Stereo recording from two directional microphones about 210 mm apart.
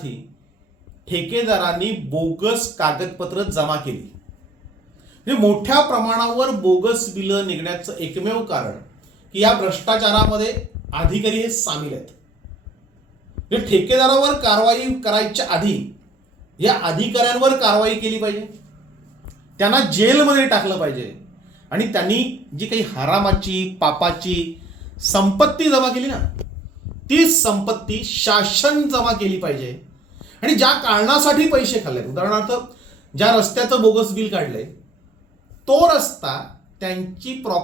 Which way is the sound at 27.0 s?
5° left (ahead or behind).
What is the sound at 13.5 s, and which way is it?
A man's voice, 25° right (ahead or behind).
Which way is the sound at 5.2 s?
10° right (ahead or behind).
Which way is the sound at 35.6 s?
Centre (ahead or behind).